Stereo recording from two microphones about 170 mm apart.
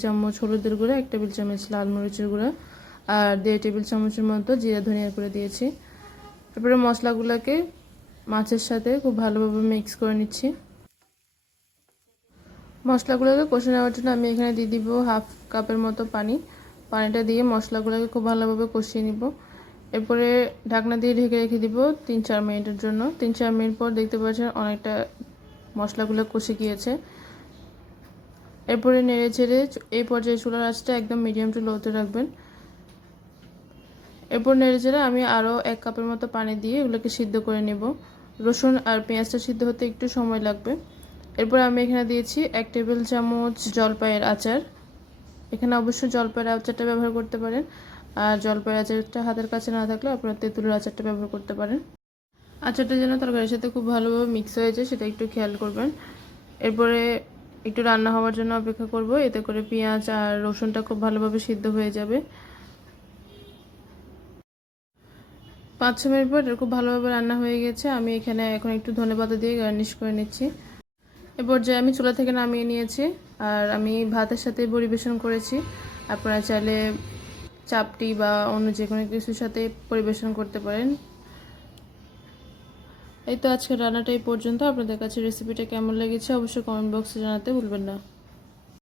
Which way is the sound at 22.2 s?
20° left (ahead or behind).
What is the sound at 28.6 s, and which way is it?
A woman's voice, 20° left (ahead or behind).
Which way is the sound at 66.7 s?
20° left (ahead or behind).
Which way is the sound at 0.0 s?
10° left (ahead or behind).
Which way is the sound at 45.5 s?
20° left (ahead or behind).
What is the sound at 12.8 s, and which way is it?
A woman's voice, 20° left (ahead or behind).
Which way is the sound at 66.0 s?
15° left (ahead or behind).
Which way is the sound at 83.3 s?
25° left (ahead or behind).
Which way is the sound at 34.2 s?
25° left (ahead or behind).